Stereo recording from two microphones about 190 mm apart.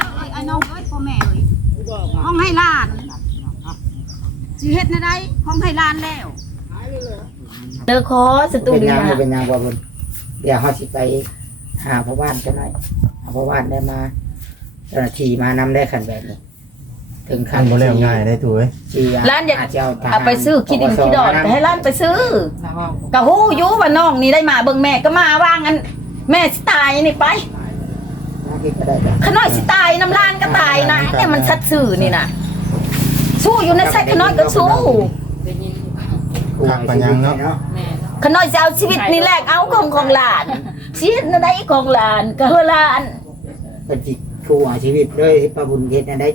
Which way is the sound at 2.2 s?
Centre (ahead or behind).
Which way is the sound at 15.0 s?
60° right (ahead or behind).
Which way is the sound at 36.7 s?
55° right (ahead or behind).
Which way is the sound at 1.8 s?
15° right (ahead or behind).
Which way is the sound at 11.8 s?
55° right (ahead or behind).